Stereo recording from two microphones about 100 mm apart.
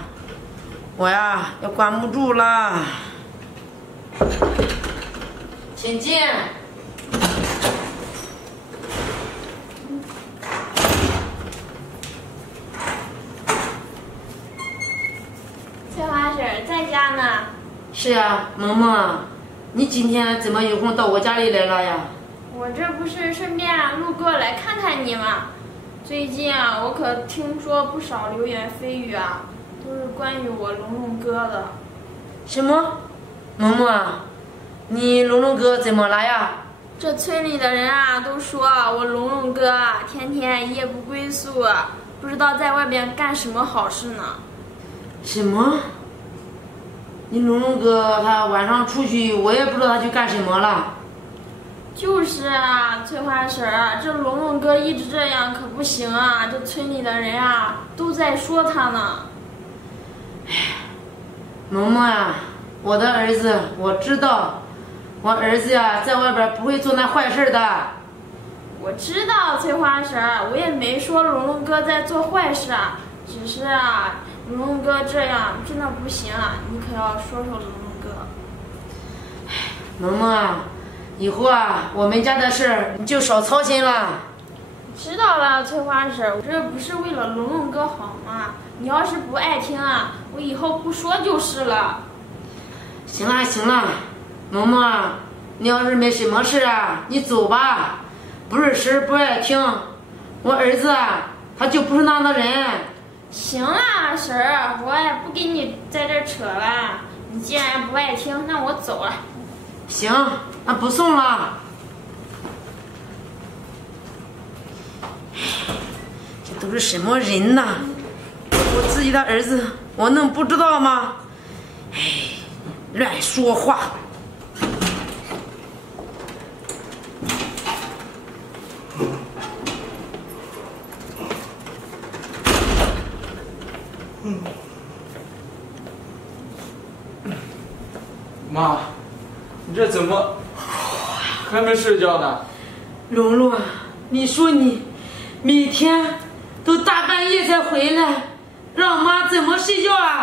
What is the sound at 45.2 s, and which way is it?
A woman's voice, 10° left (ahead or behind).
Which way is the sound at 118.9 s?
5° right (ahead or behind).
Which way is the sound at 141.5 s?
10° right (ahead or behind).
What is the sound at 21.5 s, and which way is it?
Speech, 10° left (ahead or behind).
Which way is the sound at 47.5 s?
10° left (ahead or behind).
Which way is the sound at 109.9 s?
15° left (ahead or behind).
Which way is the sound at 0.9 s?
Centre (ahead or behind).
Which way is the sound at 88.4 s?
15° right (ahead or behind).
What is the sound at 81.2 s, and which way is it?
Speech, 10° left (ahead or behind).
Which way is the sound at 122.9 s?
Centre (ahead or behind).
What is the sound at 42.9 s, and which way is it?
A woman's voice, 10° right (ahead or behind).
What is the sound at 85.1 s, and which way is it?
A woman's voice, 10° right (ahead or behind).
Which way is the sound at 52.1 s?
15° right (ahead or behind).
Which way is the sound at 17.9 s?
10° left (ahead or behind).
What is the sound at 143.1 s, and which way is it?
A woman's voice, 15° left (ahead or behind).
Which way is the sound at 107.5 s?
15° right (ahead or behind).